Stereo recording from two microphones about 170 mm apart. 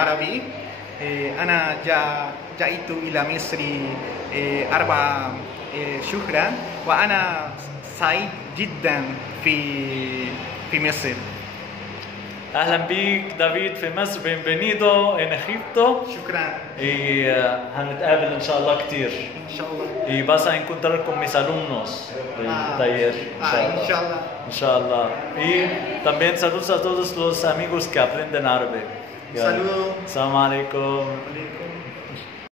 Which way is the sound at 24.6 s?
15° left (ahead or behind).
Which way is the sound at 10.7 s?
15° right (ahead or behind).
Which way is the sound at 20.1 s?
10° left (ahead or behind).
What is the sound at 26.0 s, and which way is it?
A man's voice, 10° left (ahead or behind).